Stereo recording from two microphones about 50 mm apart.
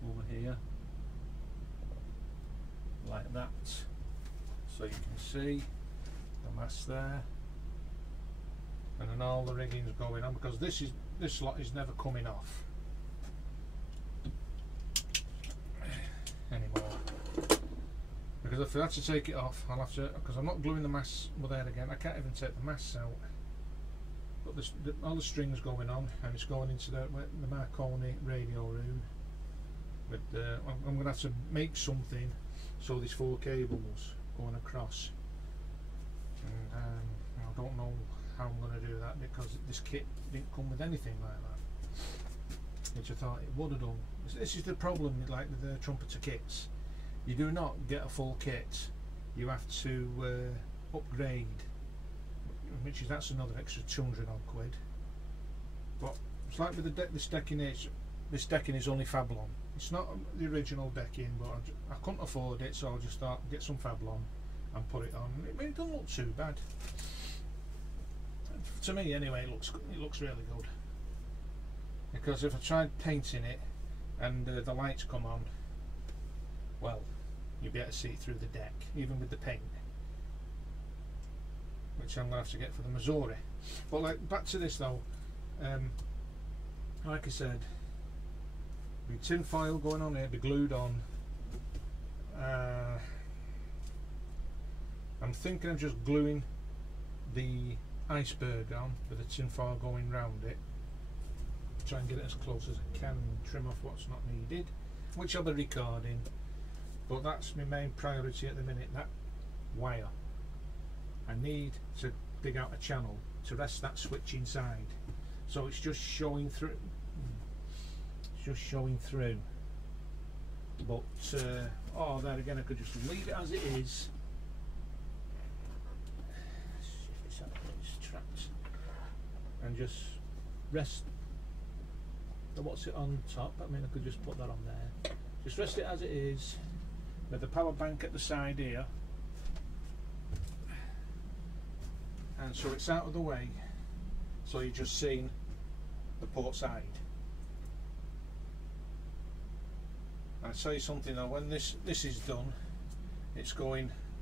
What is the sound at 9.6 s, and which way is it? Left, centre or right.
Speech, centre.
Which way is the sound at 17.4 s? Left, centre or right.
Right.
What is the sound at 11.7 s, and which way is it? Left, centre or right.
Speech, centre.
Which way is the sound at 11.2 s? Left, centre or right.
Centre.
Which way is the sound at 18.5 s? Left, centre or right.
Centre.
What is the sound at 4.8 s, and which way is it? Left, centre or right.
Speech, centre.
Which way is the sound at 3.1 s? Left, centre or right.
Right.